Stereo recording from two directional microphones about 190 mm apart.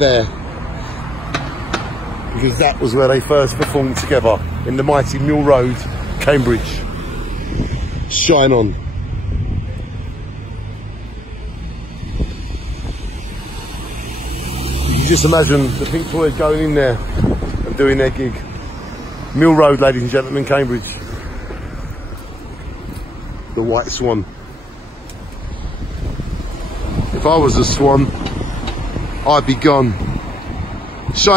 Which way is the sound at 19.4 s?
10° left (ahead or behind).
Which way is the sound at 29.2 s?
Centre (ahead or behind).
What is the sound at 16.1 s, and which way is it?
A man's voice, centre (ahead or behind).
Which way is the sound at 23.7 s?
15° left (ahead or behind).